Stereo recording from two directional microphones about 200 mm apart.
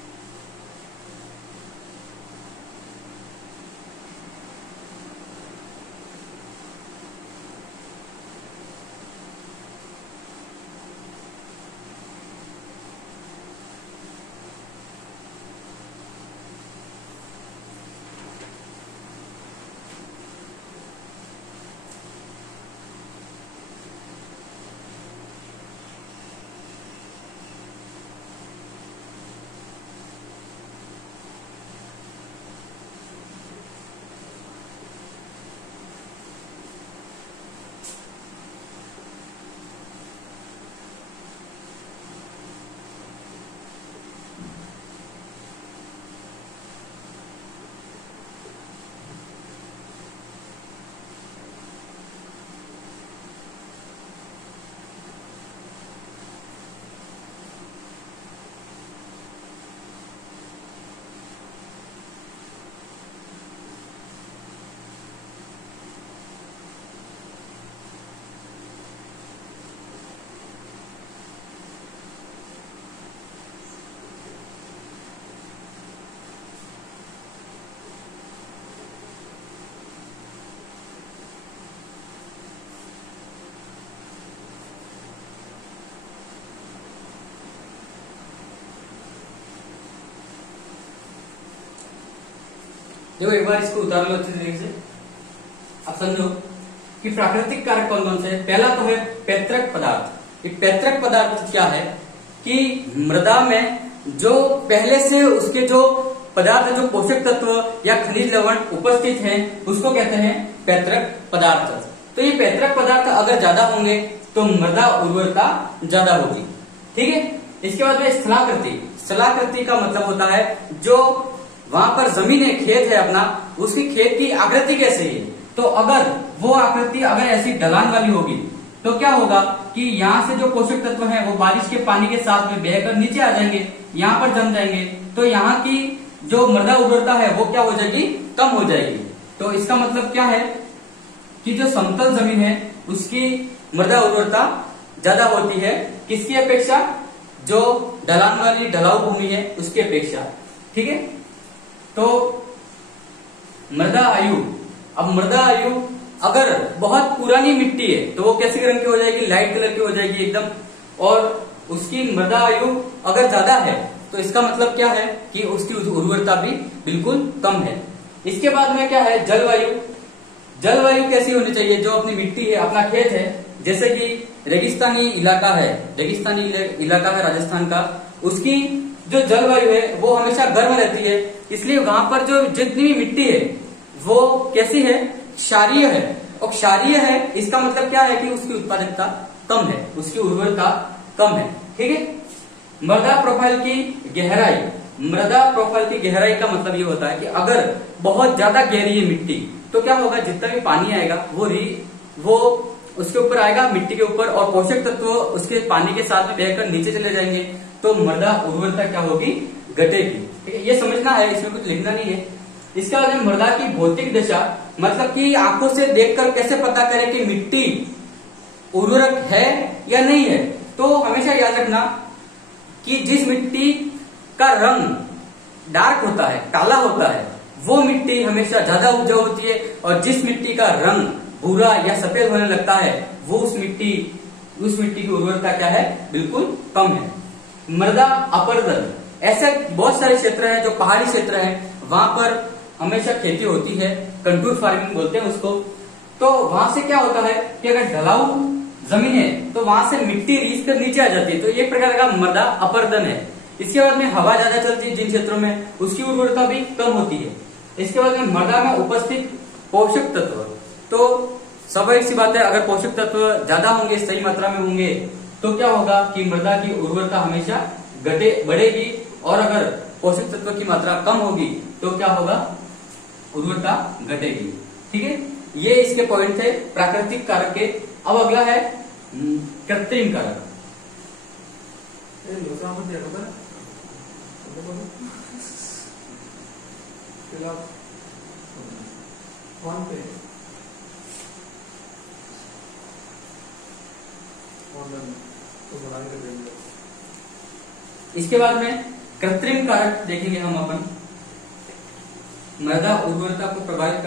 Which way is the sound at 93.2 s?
20° right (ahead or behind).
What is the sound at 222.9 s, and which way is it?
A man's voice, 15° right (ahead or behind).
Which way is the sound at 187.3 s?
15° right (ahead or behind).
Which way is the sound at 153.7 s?
10° right (ahead or behind).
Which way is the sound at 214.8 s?
15° right (ahead or behind).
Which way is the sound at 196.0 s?
10° right (ahead or behind).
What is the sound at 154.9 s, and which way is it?
A man's voice, 15° right (ahead or behind).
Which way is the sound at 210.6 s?
15° right (ahead or behind).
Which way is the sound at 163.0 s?
15° right (ahead or behind).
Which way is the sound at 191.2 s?
15° right (ahead or behind).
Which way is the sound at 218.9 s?
20° right (ahead or behind).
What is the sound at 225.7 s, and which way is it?
A man's voice, 10° right (ahead or behind).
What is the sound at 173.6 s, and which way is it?
A man's voice, 15° right (ahead or behind).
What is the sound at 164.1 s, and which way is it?
A man's voice, 20° right (ahead or behind).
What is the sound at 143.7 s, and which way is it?
A man's voice, 15° right (ahead or behind).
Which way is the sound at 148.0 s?
20° right (ahead or behind).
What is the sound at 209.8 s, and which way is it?
A man's voice, 15° right (ahead or behind).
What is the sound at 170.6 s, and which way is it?
A man's voice, 15° right (ahead or behind).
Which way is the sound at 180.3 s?
15° right (ahead or behind).